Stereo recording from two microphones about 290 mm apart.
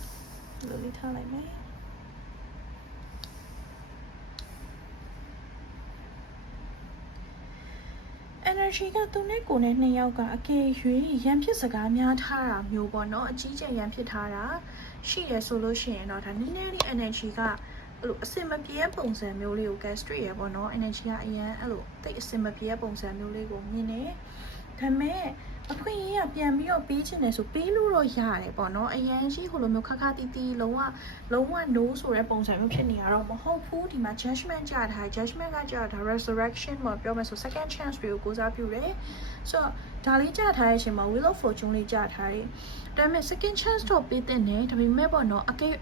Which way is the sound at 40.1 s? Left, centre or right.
Centre.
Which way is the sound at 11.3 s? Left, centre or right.
Centre.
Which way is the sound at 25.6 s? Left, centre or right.
Centre.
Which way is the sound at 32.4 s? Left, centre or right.
Right.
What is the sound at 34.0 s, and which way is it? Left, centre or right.
A woman's voice, centre.